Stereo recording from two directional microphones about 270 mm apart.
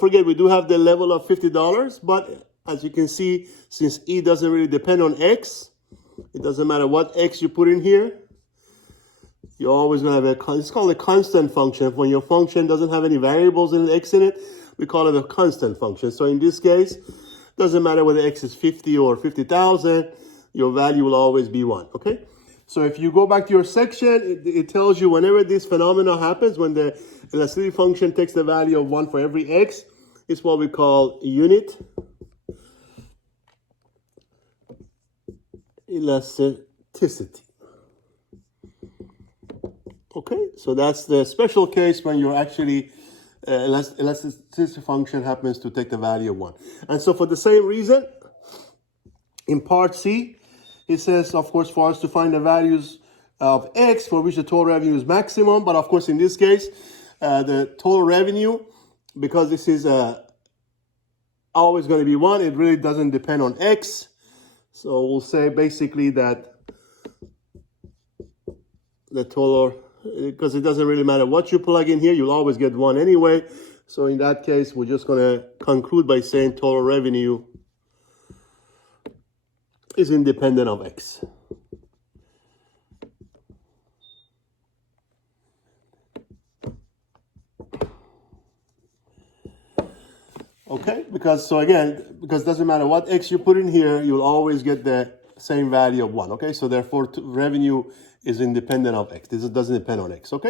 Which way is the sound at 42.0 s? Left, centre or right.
Left.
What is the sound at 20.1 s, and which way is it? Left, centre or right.
Speech, centre.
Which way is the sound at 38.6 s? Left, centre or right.
Centre.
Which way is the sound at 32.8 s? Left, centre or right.
Left.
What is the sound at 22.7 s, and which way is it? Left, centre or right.
Speech, left.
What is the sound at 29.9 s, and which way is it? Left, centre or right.
Speech, centre.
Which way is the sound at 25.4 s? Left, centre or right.
Centre.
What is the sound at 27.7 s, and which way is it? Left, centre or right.
Speech, centre.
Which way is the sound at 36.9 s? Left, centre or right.
Left.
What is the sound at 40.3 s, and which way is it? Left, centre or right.
Speech, centre.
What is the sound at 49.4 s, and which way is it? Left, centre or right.
Speech, left.